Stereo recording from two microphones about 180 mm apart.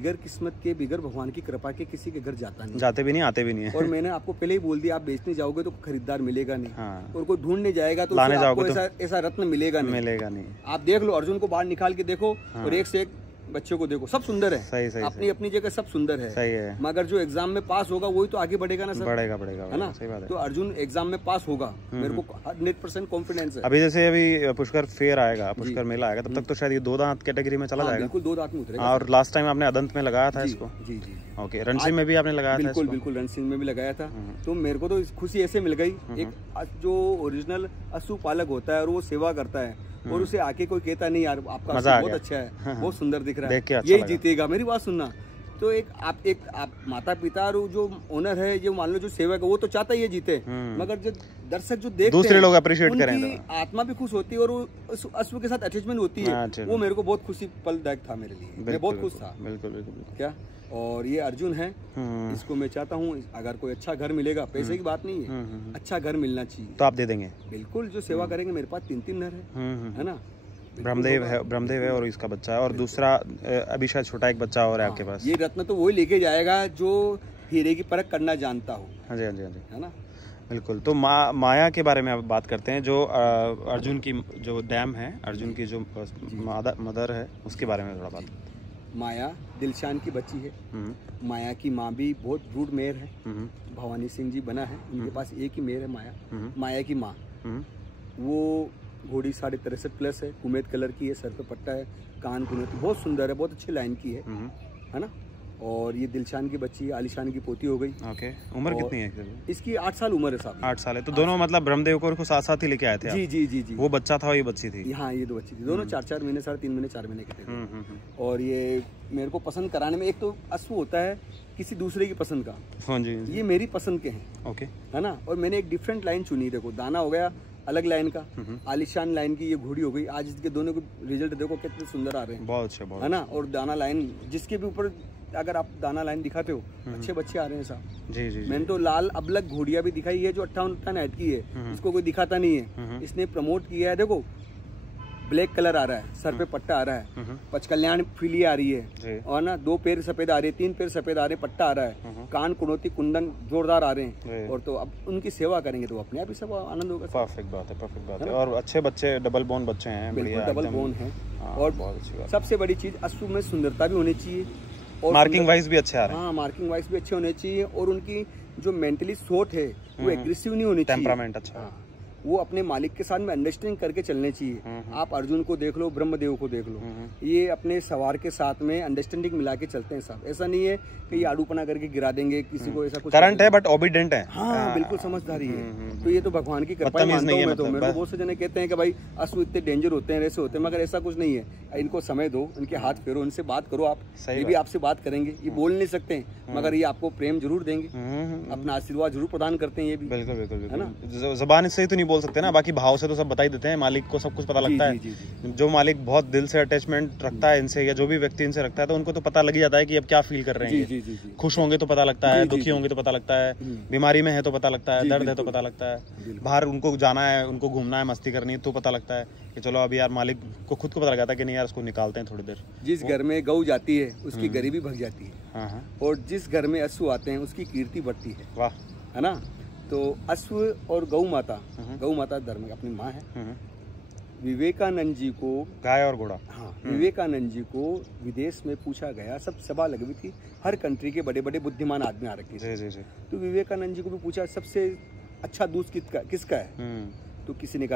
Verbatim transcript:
बिगर किस्मत के, बिगर भगवान की कृपा के किसी के घर जाता नहीं, जाते भी नहीं, आते भी नहीं है। और मैंने आपको पहले ही बोल दिया, आप बेचने जाओगे तो खरीदार मिलेगा नहीं। हाँ। और कोई ढूंढने जाएगा तो लाने जाओगे तो ऐसा, ऐसा रत्न मिलेगा नहीं, मिलेगा नहीं। आप देख लो, अर्जुन को बाहर निकाल के देखो। हाँ। और एक से एक बच्चों को देखो, सब सुंदर है। सही, सही, अपनी अपनी जगह सब सुंदर है। सही है। मगर जो एग्जाम में पास होगा वही तो आगे बढ़ेगा ना सर। बढ़ेगा बढ़ेगा है ना। सही बात है। तो अर्जुन एग्जाम में पास होगा, मेरे को हंड्रेड परसेंट कॉन्फिडेंस है। अभी जैसे अभी पुष्कर फेयर आएगा, पुष्कर मेला आएगा, तब तक तो शायद ये दो दांत कैटेगरी में चला जाएगा। बिल्कुल दो दांत में उतरेगा। और लास्ट टाइम आपने अदंत में लगाया था इसको। जी जी ओके। रणसिंह में भी आपने लगाया था? बिल्कुल बिल्कुल, रणसिंह में भी लगाया था। तो मेरे को तो खुशी ऐसे मिल गई, एक जो ओरिजिनल पशु पालक होता है और वो सेवा करता है और उसे आके कोई कहता नहीं यार आपका बहुत अच्छा है, बहुत सुंदर दिख रहा है, अच्छा यही जीतेगा। मेरी बात सुनना, तो एक आप एक आप माता पिता और जो ओनर है, जो मान लो जो सेवक है, वो तो चाहता ही है जीते, मगर जो दर्शक जो देखते दूसरे हैं, लोग अप्रिशिएट करें तो आत्मा भी खुश होती है और उस अश्व के साथ अटैचमेंट होती है। वो मेरे को बहुत खुशी पलदायक था मेरे लिए, मैं बहुत खुश था। बिल्कुल बिल्कुल। क्या और ये अर्जुन है, इसको मैं चाहता हूँ अगर कोई अच्छा घर मिलेगा, पैसे की बात नहीं है, अच्छा घर मिलना चाहिए तो आप दे देंगे? बिल्कुल, जो सेवा करेंगे। मेरे पास तीन तीन नर है, है ना। ब्रह्मदेव है, ब्रह्मदेव है और इसका बच्चा है, और दूसरा अभी शायद छोटा एक बच्चा और है आपके पास। ये रत्न तो वही लेके जाएगा जो हीरे की परख करना जानता हो। हाँ जी हाँ जी हाँ जी, है ना। बिल्कुल। तो मा, माया के बारे में आप बात करते हैं, जो अर्जुन की जो डैम है, अर्जुन की जो मदर है, उसके बारे में थोड़ा बात करते हैं। माया दिलशान की बच्ची है। माया की माँ भी बहुत ब्रूड मेयर है, भवानी सिंह जी बना है, उनके पास एक ही मेयर है माया। माया की माँ वो घोड़ी साढ़े तिरसठ प्लस है, उमेद कलर की है, सर पे पट्टा है, कान कुनती बहुत सुंदर है, बहुत अच्छी लाइन की है, है ना। और ये दिलशान की बच्ची आलिशान की पोती हो गई। ओके। उम्र कितनी है इसकी? आठ साल उम्र है साहब। आठ साल है। तो दोनों मतलब ब्रह्मदेव को साथ साथ ही लेके आए थे? जी जी जी जी। वो बच्चा था, ये बच्ची थी? हाँ, ये दो बच्ची थी, दोनों चार चार महीने, साढ़े तीन महीने, चार महीने के थे। और ये मेरे को पसंद कराने में, एक तो अश्व होता है किसी दूसरे की पसंद का। हाँ जी। ये मेरी पसंद के हैं। ओके, है ना। और मैंने एक डिफरेंट लाइन चुनी। देखो, दाना हो गया अलग लाइन का, आलिशान लाइन की ये घोड़ी हो गई। आज इसके दोनों के रिजल्ट देखो कितने सुंदर आ रहे हैं। बहुत अच्छा, बहुत, है ना। और दाना लाइन जिसके भी ऊपर अगर आप दाना लाइन दिखाते हो, अच्छे बच्चे आ रहे हैं साहब। जी जी। मैंने तो लाल अबलग घोड़िया भी दिखाई है जो अट्ठावन अट्ठावन हाइट की है, इसको कोई दिखाता नहीं है, इसने प्रमोट किया है। देखो ब्लैक कलर आ रहा है, सर पे पट्टा आ रहा है, पचकल्याण फिली आ रही है, और ना दो पैर सफेद आ रहे हैं, तीन पैर सफेद आ रहे हैं, पट्टा आ रहा है, कान कुनौती कुंदन जोरदार आ रहे हैं। और तो अब उनकी सेवा करेंगे तो अपने आप ही सब आनंद होगा। परफेक्ट बात है, परफेक्ट बात है। और अच्छे बच्चे, डबल बोन बच्चे हैं, बिल्कुल डबल बोन है। और सबसे बड़ी चीज अश्व में सुंदरता भी होनी चाहिए, और मार्किंग वाइज भी अच्छे आ रहे हैं। हाँ, मार्किंग वाइज भी अच्छे होने चाहिए, और उनकी जो मेंटली सोच है वो एग्रेसिव नहीं होनी चाहिए, टेम्परामेंट अच्छा, वो अपने मालिक के साथ में अंडरस्टैंडिंग करके चलने चाहिए। आप अर्जुन को देख लो, ब्रह्मदेव को देख लो, ये अपने सवार के साथ में अंडरस्टैंडिंग मिला के चलते हैं साहब। ऐसा नहीं है कि ये आड़ूपना करके गिरा देंगे किसी को, ऐसा कुछ करंट है बट ओबीडेंट है। हाँ, बिल्कुल समझदारी है। तो ये तो भगवान की कृपा मानता हूं मैं तो। मेरे को बहुत से जने कहते हैं कि भाई अश्व इतने डेंजर होते हैं, ऐसे होते हैं, मगर ऐसा कुछ नहीं है। इनको समय दो, इनके हाथ फेरो, इनसे बात करो आप। ये भी आपसे बात करेंगे, ये बोल नहीं सकते मगर ये आपको प्रेम जरूर देंगे, अपना आशीर्वाद जरूर प्रदान करते हैं ये भी। बिल्कुल बिल्कुल, है ना। जुबान से तो नहीं बोल सकते ना, बाकी भाव से तो सब बता ही देते हैं। मालिक को सब कुछ पता लगता है। जी, जी, जी। जो मालिक बहुत दिल से अटैचमेंट रखता है इनसे, या जो भी व्यक्ति इनसे रखता है, तो उनको तो पता लग जाता है कि अब क्या फील कर रहे हैं। जी, जी, जी। खुश होंगे तो पता लगता है, दुखी होंगे तो पता लगता है, बीमारी में है तो पता लगता है, दर्द है तो पता लगता है, बाहर उनको जाना है, उनको घूमना है, मस्ती करनी है तो पता लगता है कि चलो अब यार मालिक को खुद को पता लगता है कि नहीं यार उसको निकालते हैं थोड़ी देर। जिस घर में गऊ जाती है उसकी गरीबी भग जाती है, और जिस घर में अश्व आते हैं उसकी कीर्ति बढ़ती है। वाह, है ना। तो अश्व और गौ माता, गौ माता धर्म की अपनी माँ है। विवेकानंद जी को गाय और घोड़ा, हाँ, विवेकानंद जी को विदेश में पूछा गया, सब सभा लगी हुई थी, हर कंट्री के बड़े बड़े बुद्धिमान आदमी आ रखे थे। तो विवेकानंद जी को भी पूछा सबसे अच्छा दूध किसका किसका है, तो किसी ने कहा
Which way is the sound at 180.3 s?
15° left (ahead or behind).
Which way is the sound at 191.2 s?
55° left (ahead or behind).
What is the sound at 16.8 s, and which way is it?
A man's voice, 5° left (ahead or behind).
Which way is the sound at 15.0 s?
5° left (ahead or behind).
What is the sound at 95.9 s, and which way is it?
Speech, 15° left (ahead or behind).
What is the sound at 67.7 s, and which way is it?
A man's voice, 10° left (ahead or behind).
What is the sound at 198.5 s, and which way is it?
Speech, 5° left (ahead or behind).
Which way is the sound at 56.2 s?
20° left (ahead or behind).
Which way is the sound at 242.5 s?
20° left (ahead or behind).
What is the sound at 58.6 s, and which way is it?
A man's voice, 20° left (ahead or behind).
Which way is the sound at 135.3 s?
5° left (ahead or behind).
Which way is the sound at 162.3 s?
10° left (ahead or behind).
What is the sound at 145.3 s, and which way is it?
Speech, 10° left (ahead or behind).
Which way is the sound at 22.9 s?
15° left (ahead or behind).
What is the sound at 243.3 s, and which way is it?
Speech, 5° left (ahead or behind).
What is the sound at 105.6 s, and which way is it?
Speech, 15° left (ahead or behind).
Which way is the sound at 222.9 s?
Centre (ahead or behind).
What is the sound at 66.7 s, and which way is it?
A man's voice, 15° left (ahead or behind).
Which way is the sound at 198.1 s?
15° left (ahead or behind).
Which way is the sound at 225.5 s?
25° left (ahead or behind).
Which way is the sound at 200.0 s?
20° left (ahead or behind).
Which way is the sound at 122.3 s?
10° left (ahead or behind).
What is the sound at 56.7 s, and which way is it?
A man's voice, 5° left (ahead or behind).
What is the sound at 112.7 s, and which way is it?
A man's voice, 15° left (ahead or behind).